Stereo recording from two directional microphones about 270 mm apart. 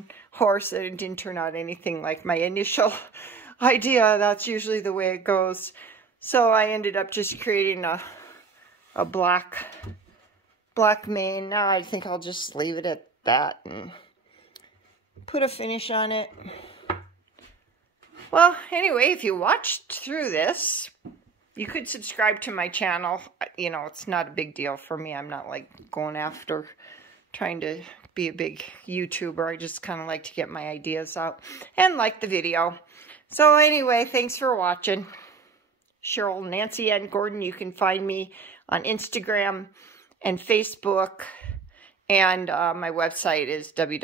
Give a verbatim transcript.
horse and it didn't turn out anything like my initial idea. That's usually the way it goes. So I ended up just creating a, a black, black mane. Now I think I'll just leave it at that and put a finish on it. Well, anyway, if you watched through this, you could subscribe to my channel. You know, it's not a big deal for me. I'm not like going after trying to be a big YouTuber. I just kind of like to get my ideas out and like the video. So anyway, thanks for watching. Cheryl Nancy Ann Gordon. You can find me on Instagram and Facebook, and uh, my website is w w w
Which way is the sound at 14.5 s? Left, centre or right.
Centre.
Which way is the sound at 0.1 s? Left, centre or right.
Centre.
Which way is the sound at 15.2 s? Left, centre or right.
Left.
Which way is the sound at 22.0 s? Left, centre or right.
Centre.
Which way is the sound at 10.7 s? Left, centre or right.
Centre.